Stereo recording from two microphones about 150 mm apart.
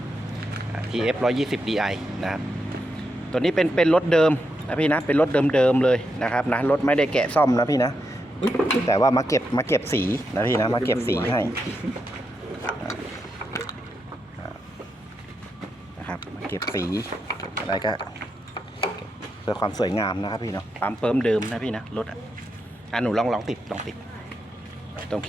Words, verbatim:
ที เอฟ หนึ่งร้อยยี่สิบ ดี ไอ นะครับตัวนี้เป็นเป็นรถเดิมนะพี่นะเป็นรถเดิมๆเลยนะครับนะรถไม่ได้แกะซ่อมนะพี่นะแต่ว่ามาเก็บมาเก็บสีนะพี่นะมาเก็บสีให้นะครับมาเก็บสีอะไรก็เพื่อความสวยงามนะครับพี่เนาะปั๊มเปิมเดิมนะพี่นะรถอ่ะอ่ะหนูลองลองติดลองติดตรง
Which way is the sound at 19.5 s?
25° left (ahead or behind).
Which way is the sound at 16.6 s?
25° left (ahead or behind).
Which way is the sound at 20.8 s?
10° left (ahead or behind).